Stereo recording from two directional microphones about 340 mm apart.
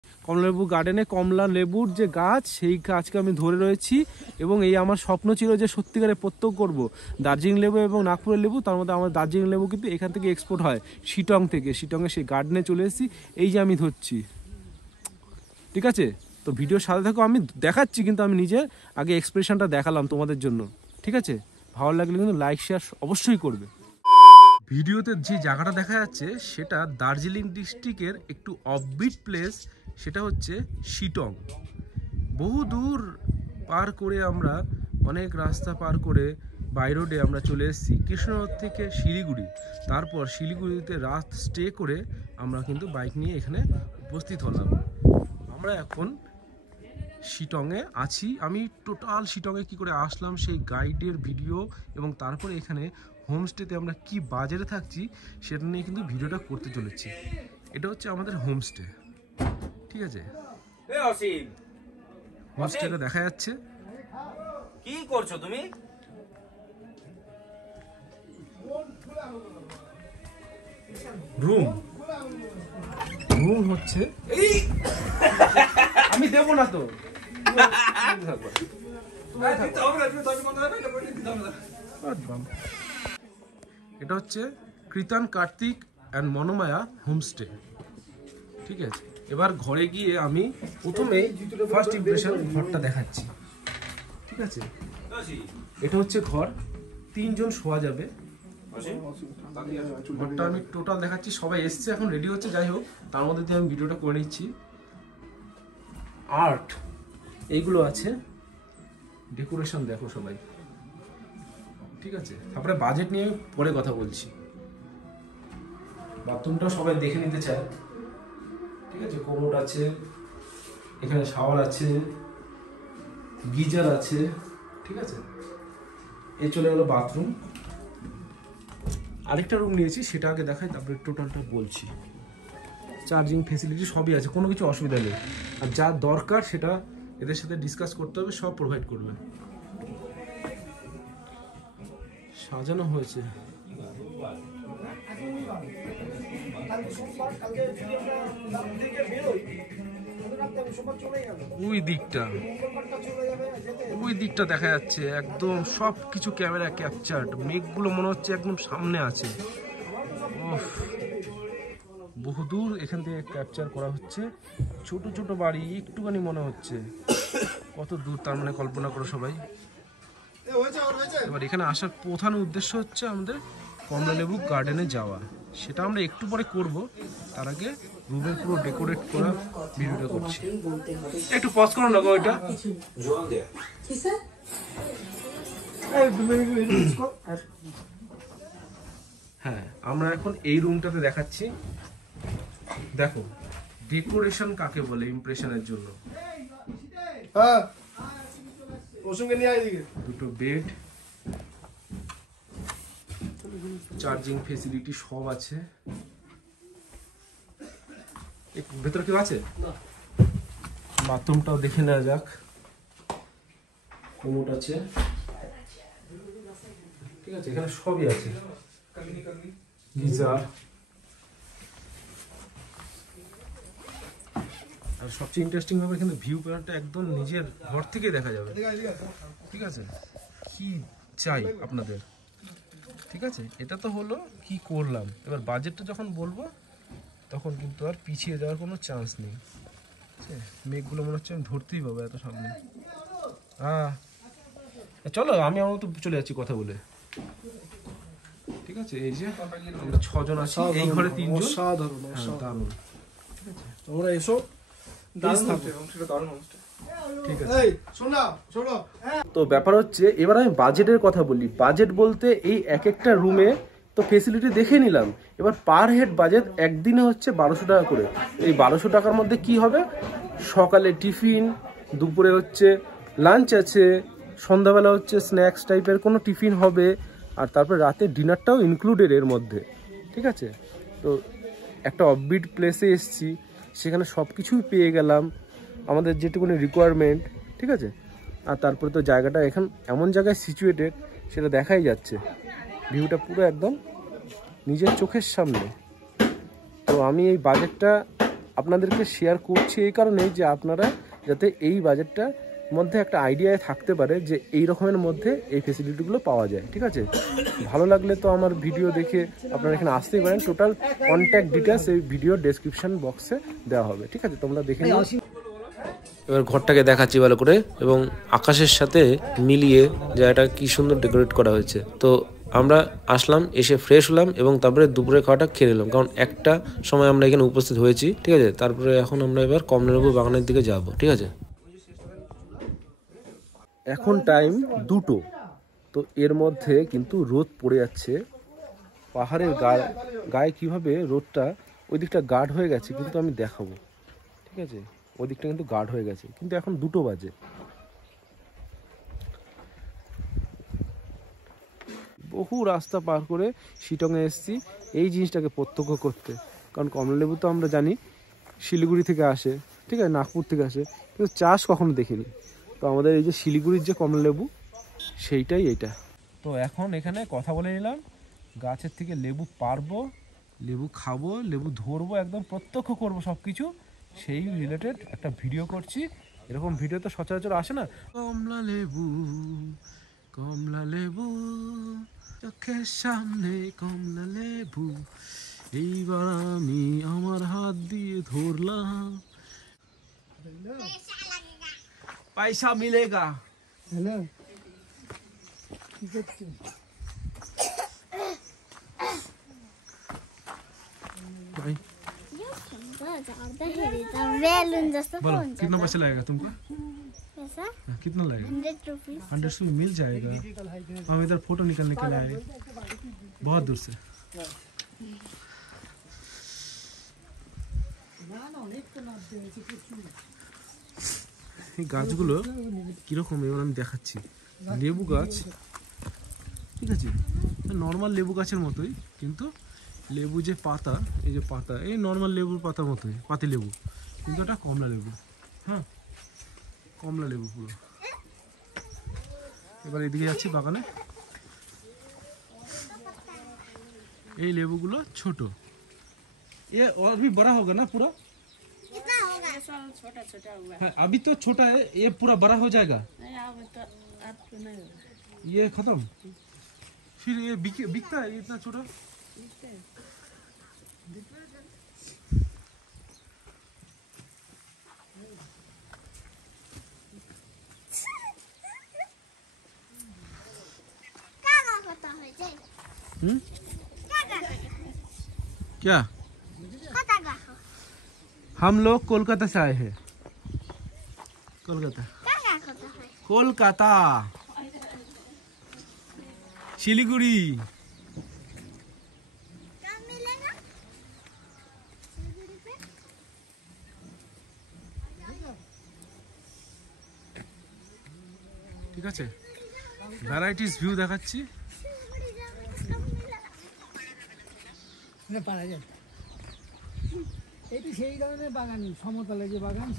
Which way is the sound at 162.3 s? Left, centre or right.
Centre.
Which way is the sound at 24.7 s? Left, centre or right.
Centre.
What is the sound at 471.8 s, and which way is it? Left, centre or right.
Children playing, centre.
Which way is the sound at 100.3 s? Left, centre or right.
Centre.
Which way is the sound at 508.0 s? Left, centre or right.
Left.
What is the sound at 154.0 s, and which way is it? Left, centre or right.
A man's voice, centre.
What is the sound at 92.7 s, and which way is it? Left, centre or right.
A man's voice, centre.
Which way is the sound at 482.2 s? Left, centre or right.
Centre.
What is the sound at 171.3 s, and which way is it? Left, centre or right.
A man's voice, centre.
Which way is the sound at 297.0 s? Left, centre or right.
Centre.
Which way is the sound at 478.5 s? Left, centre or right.
Centre.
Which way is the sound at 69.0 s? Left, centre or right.
Centre.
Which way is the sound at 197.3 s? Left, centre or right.
Centre.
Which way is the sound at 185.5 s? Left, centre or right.
Centre.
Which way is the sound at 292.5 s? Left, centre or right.
Right.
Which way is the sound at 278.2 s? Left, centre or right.
Centre.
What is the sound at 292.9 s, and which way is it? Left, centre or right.
A man's voice, centre.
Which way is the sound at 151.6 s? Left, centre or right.
Centre.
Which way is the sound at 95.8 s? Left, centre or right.
Centre.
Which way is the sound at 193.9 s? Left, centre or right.
Centre.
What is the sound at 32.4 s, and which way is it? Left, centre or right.
Speech, centre.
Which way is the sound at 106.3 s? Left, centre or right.
Centre.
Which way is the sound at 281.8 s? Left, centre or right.
Centre.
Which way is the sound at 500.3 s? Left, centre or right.
Centre.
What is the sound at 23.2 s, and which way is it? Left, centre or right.
Speech, centre.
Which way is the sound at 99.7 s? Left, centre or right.
Centre.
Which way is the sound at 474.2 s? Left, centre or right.
Left.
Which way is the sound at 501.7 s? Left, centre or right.
Right.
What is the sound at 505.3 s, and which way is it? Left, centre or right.
Speech, left.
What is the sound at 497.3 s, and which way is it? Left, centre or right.
Vehicle, right.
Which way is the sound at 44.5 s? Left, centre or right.
Centre.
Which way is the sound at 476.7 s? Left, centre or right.
Centre.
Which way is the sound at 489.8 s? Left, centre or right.
Right.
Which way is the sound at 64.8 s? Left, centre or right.
Centre.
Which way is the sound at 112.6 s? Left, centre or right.
Centre.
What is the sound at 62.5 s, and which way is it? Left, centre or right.
Speech, centre.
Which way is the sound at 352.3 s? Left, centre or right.
Centre.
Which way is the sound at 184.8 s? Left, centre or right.
Centre.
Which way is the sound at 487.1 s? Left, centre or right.
Centre.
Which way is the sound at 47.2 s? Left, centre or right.
Centre.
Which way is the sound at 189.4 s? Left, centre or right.
Centre.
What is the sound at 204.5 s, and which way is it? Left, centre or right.
Speech, centre.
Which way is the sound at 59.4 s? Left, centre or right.
Centre.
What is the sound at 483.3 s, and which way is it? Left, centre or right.
Speech, centre.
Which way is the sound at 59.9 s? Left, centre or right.
Centre.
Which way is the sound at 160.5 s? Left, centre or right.
Centre.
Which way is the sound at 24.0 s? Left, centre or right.
Centre.